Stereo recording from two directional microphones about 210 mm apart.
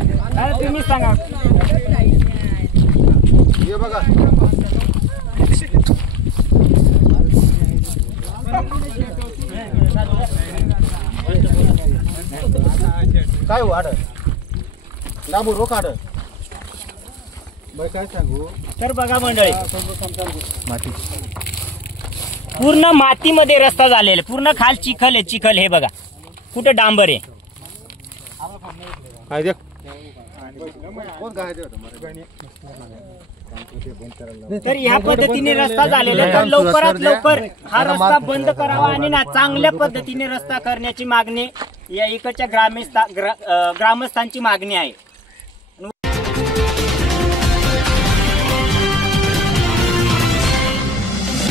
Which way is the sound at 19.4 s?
25° right (ahead or behind).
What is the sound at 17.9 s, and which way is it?
Speech, 30° right (ahead or behind).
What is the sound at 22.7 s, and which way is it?
Speech, 30° left (ahead or behind).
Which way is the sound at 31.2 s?
5° right (ahead or behind).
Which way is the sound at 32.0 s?
15° right (ahead or behind).